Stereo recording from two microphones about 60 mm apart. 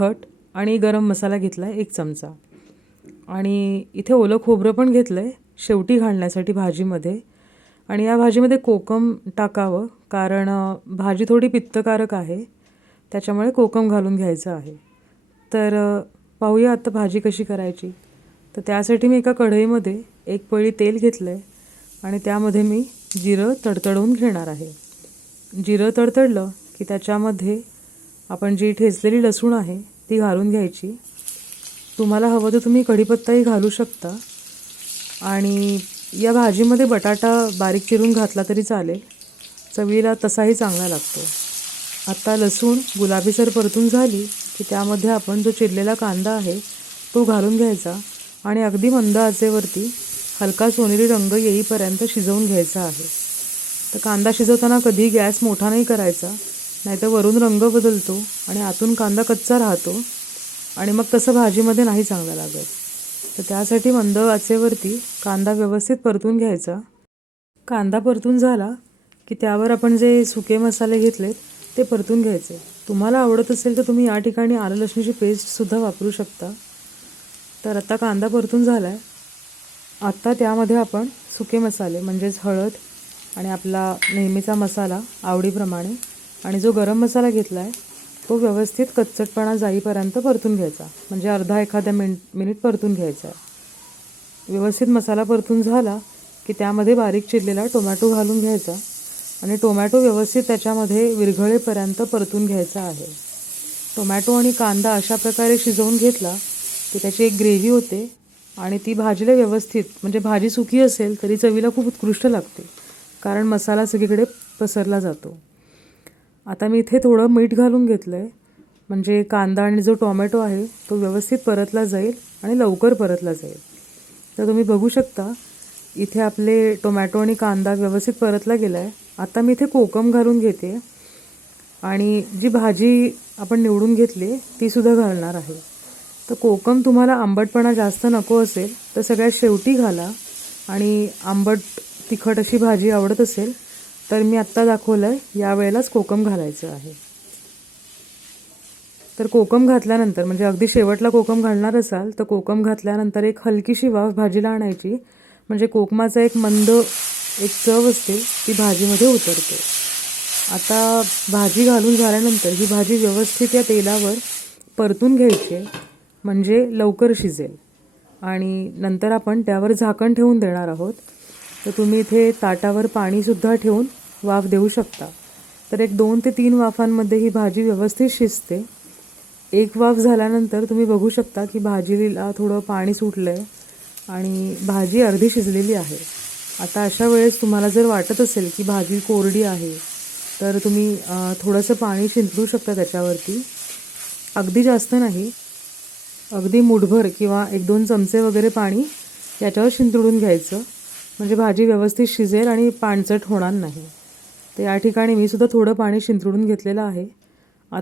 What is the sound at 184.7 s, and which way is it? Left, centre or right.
Speech, right.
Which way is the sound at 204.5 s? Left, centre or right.
Right.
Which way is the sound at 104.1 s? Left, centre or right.
Centre.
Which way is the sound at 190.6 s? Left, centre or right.
Right.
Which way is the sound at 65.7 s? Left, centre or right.
Right.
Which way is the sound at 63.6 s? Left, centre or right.
Right.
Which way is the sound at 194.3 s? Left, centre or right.
Right.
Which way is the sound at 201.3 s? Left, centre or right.
Right.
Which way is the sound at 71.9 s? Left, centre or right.
Right.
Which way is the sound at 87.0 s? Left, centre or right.
Centre.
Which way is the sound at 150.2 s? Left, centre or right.
Right.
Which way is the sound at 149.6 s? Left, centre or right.
Right.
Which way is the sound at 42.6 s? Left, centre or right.
Centre.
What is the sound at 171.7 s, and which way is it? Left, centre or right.
Speech, right.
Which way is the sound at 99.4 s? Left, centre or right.
Centre.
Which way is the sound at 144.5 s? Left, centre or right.
Right.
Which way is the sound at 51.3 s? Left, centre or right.
Right.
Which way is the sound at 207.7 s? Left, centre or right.
Right.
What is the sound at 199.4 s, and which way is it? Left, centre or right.
Speech, right.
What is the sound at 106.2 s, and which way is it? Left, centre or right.
Speech, centre.